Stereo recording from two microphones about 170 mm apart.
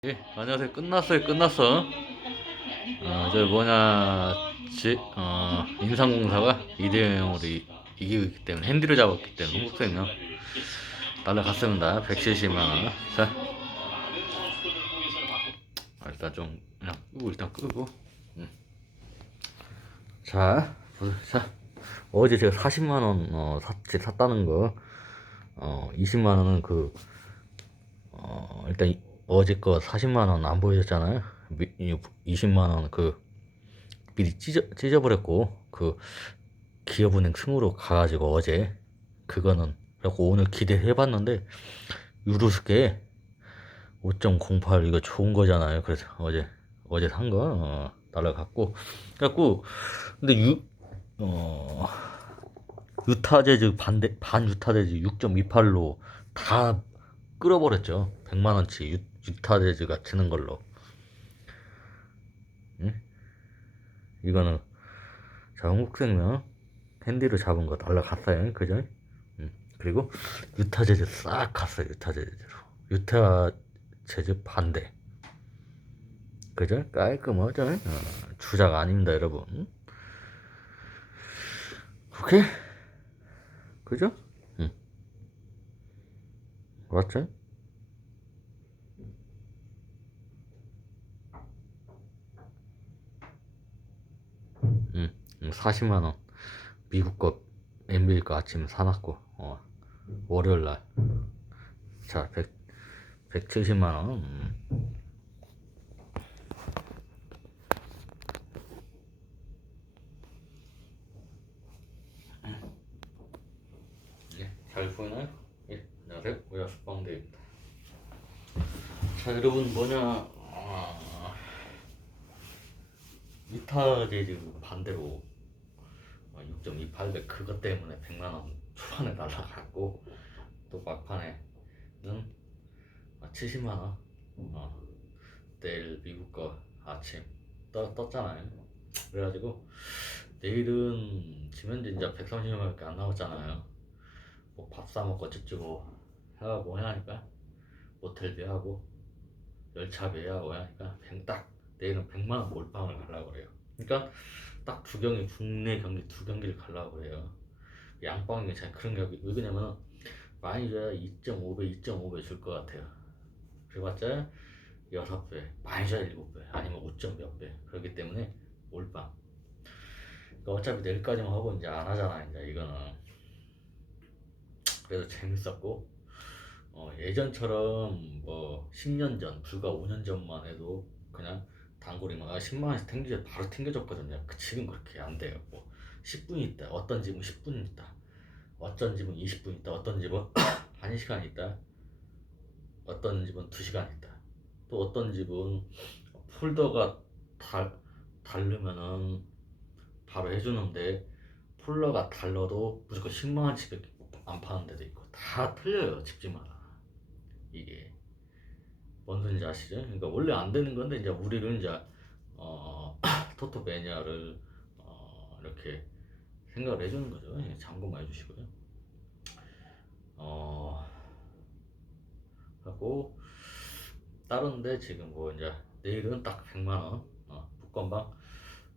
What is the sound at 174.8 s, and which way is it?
Speech, 10° left (ahead or behind).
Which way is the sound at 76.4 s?
10° right (ahead or behind).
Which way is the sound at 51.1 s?
30° left (ahead or behind).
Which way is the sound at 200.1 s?
5° left (ahead or behind).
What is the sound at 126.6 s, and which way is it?
Speech, 10° left (ahead or behind).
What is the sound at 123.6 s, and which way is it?
Speech, centre (ahead or behind).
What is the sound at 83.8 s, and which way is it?
Speech, 15° right (ahead or behind).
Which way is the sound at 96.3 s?
20° right (ahead or behind).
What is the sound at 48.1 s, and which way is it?
Speech, centre (ahead or behind).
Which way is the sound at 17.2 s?
5° right (ahead or behind).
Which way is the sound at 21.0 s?
30° right (ahead or behind).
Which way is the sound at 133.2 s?
10° left (ahead or behind).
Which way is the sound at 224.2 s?
10° left (ahead or behind).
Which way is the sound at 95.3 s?
20° right (ahead or behind).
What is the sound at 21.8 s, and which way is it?
Speech, 15° right (ahead or behind).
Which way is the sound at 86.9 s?
15° right (ahead or behind).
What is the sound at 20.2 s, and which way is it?
Speech, 10° right (ahead or behind).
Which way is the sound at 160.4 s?
10° left (ahead or behind).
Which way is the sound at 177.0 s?
5° left (ahead or behind).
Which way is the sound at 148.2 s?
10° left (ahead or behind).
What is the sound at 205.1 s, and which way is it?
Speech, 5° left (ahead or behind).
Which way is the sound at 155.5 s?
5° left (ahead or behind).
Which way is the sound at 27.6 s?
30° right (ahead or behind).